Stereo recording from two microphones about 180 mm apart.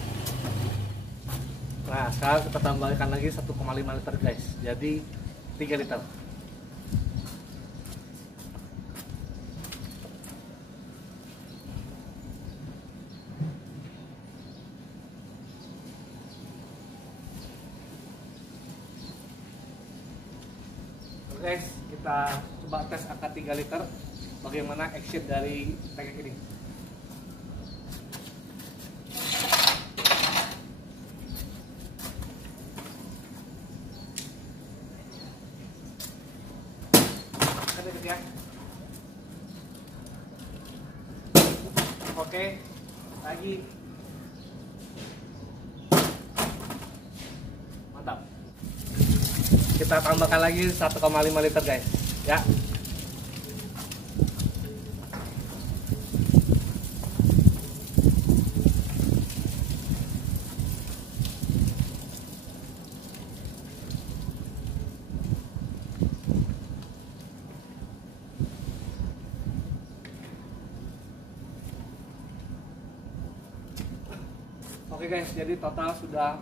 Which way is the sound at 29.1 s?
25° left (ahead or behind).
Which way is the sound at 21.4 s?
10° right (ahead or behind).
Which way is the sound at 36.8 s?
10° right (ahead or behind).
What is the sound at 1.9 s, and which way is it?
Speech, 10° left (ahead or behind).